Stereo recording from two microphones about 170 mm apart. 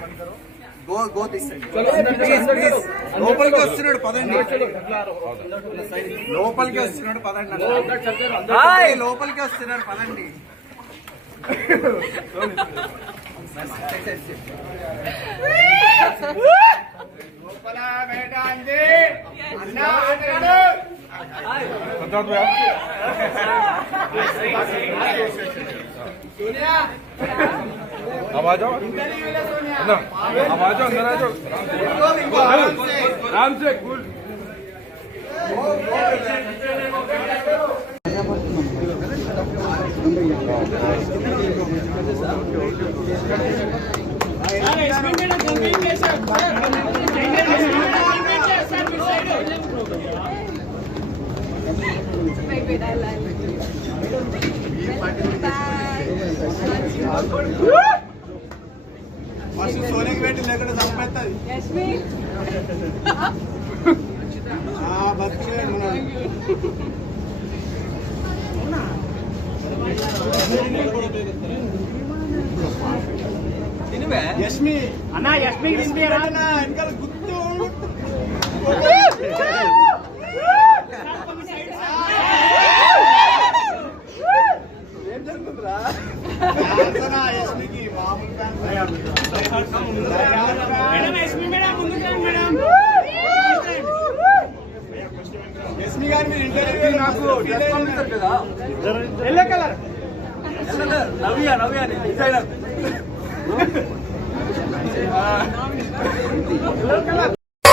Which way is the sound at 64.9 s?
50° left (ahead or behind).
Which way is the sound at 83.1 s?
Centre (ahead or behind).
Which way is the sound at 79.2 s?
5° right (ahead or behind).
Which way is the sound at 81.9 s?
45° left (ahead or behind).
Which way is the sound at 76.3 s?
50° left (ahead or behind).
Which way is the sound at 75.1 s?
15° right (ahead or behind).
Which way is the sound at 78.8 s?
10° right (ahead or behind).